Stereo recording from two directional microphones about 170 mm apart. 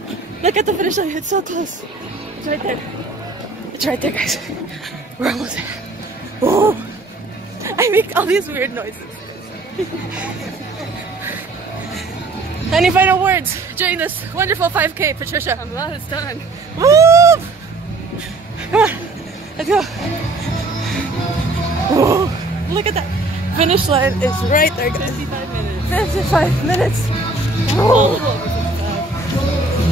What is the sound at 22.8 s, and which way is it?
A woman's voice, 35° right (ahead or behind).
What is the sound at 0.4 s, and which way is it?
Speech, 40° right (ahead or behind).